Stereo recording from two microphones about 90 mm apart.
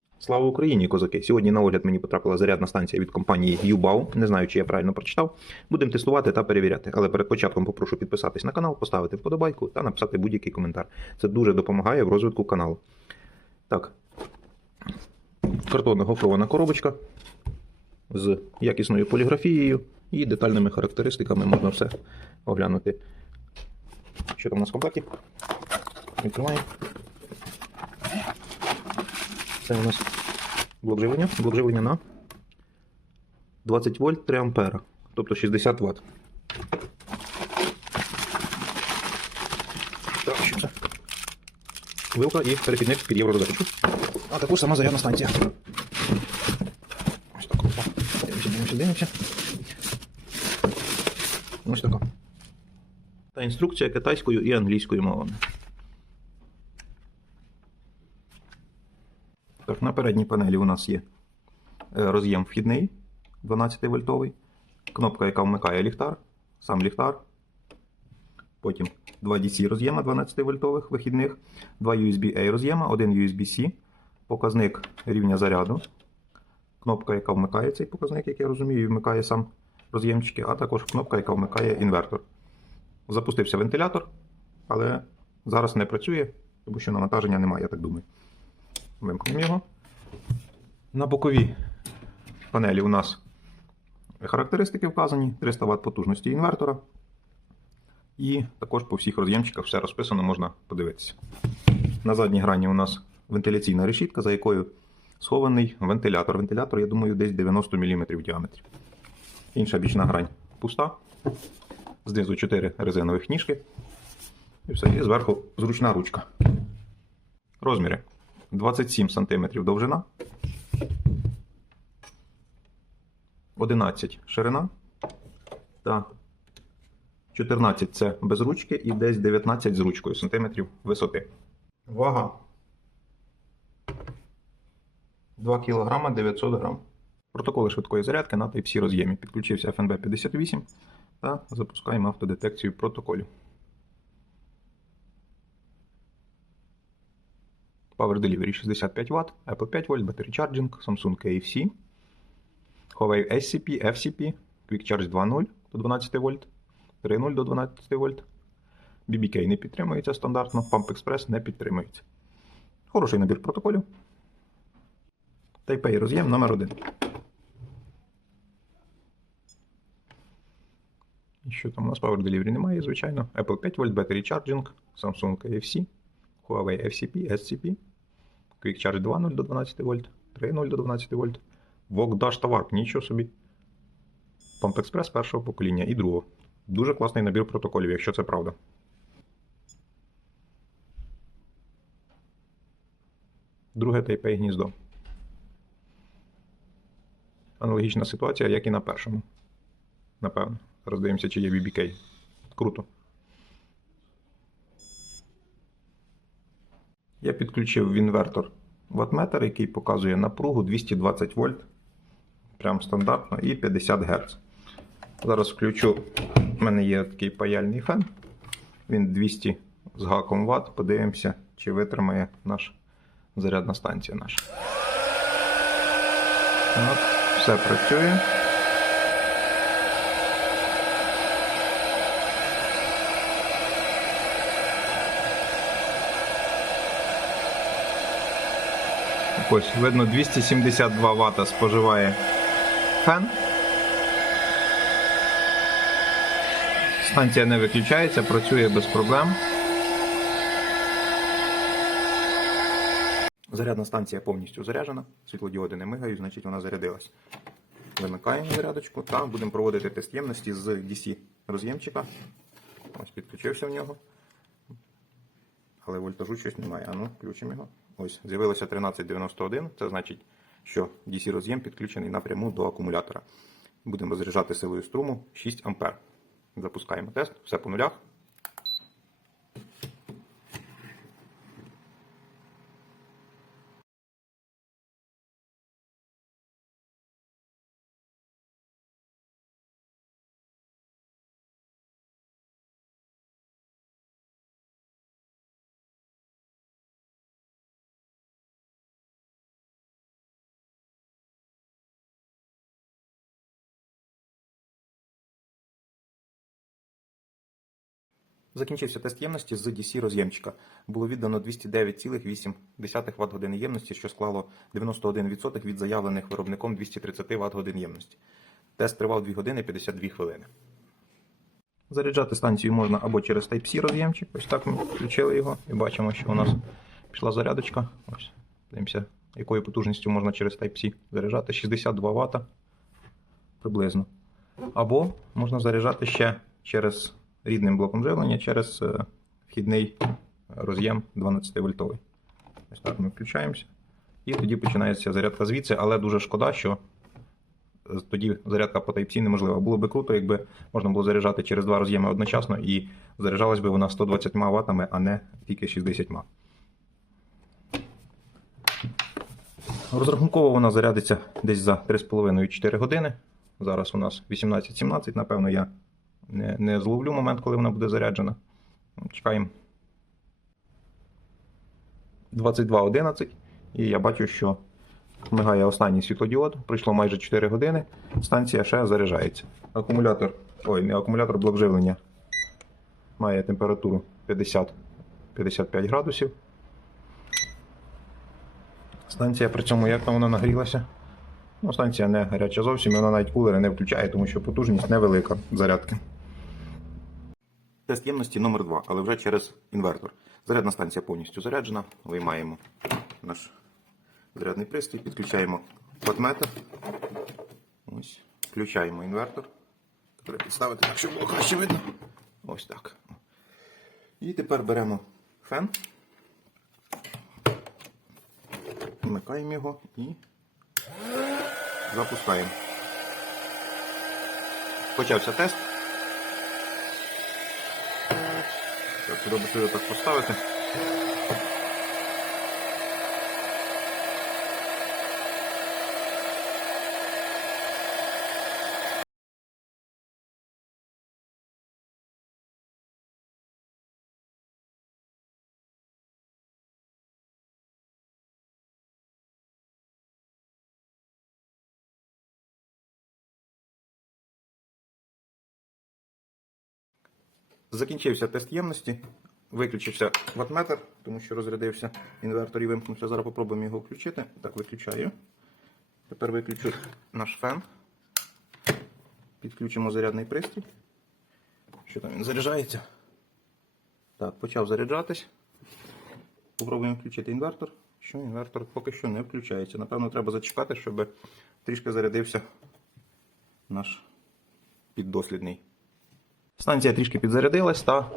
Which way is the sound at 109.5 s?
35° left (ahead or behind).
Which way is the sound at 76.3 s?
25° left (ahead or behind).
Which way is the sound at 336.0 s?
10° left (ahead or behind).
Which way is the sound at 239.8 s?
15° right (ahead or behind).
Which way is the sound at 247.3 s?
10° left (ahead or behind).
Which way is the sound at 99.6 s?
5° left (ahead or behind).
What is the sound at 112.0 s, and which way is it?
Speech, 10° left (ahead or behind).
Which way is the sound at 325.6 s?
Centre (ahead or behind).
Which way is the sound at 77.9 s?
30° left (ahead or behind).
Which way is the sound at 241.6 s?
15° left (ahead or behind).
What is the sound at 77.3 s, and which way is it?
Speech, 45° left (ahead or behind).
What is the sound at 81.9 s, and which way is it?
Speech, 20° left (ahead or behind).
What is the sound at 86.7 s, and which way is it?
Speech, 45° left (ahead or behind).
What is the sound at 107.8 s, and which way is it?
Speech, 10° left (ahead or behind).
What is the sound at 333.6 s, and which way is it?
Speech, 45° left (ahead or behind).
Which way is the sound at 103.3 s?
40° left (ahead or behind).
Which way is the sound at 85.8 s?
5° left (ahead or behind).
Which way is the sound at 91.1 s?
Centre (ahead or behind).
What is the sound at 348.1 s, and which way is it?
Speech, 15° left (ahead or behind).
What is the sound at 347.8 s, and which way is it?
Speech, 30° left (ahead or behind).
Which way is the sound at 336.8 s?
30° left (ahead or behind).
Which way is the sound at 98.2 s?
45° left (ahead or behind).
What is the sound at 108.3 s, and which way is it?
Speech, 45° left (ahead or behind).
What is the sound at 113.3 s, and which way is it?
Speech, 25° left (ahead or behind).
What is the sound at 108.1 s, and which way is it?
Speech, 25° left (ahead or behind).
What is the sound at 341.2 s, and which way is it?
Speech, 50° left (ahead or behind).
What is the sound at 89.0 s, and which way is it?
Speech, 30° left (ahead or behind).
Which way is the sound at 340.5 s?
20° left (ahead or behind).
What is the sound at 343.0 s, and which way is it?
Speech, 20° left (ahead or behind).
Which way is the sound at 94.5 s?
40° left (ahead or behind).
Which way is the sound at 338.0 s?
45° left (ahead or behind).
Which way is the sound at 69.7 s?
40° left (ahead or behind).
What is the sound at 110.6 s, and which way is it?
Speech, 5° left (ahead or behind).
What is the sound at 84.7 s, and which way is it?
Speech, 50° left (ahead or behind).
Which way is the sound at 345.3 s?
Centre (ahead or behind).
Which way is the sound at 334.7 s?
20° left (ahead or behind).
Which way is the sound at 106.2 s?
40° left (ahead or behind).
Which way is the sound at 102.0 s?
25° left (ahead or behind).